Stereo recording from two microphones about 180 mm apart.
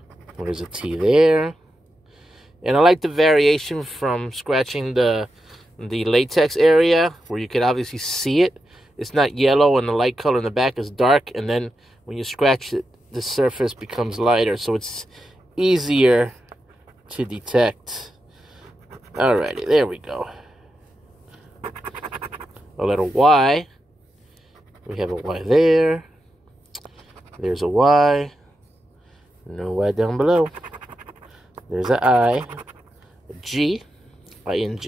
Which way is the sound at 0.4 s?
5° right (ahead or behind).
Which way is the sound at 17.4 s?
5° right (ahead or behind).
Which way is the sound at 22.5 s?
Centre (ahead or behind).